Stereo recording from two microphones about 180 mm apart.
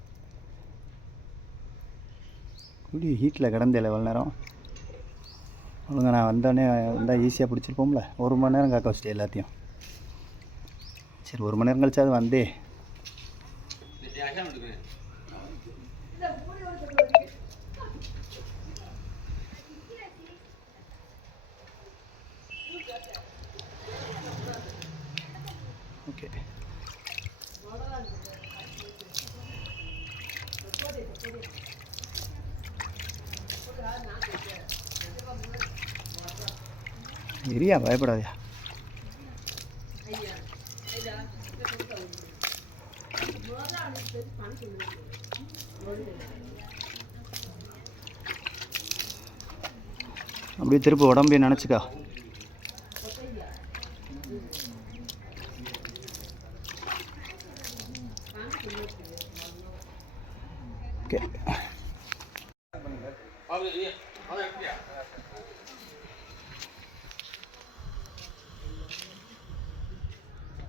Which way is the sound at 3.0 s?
10° right (ahead or behind).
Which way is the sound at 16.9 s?
60° left (ahead or behind).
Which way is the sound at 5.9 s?
10° right (ahead or behind).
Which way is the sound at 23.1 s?
60° left (ahead or behind).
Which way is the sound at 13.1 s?
70° right (ahead or behind).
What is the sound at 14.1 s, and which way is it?
Bird, 60° left (ahead or behind).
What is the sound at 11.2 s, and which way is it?
Speech, centre (ahead or behind).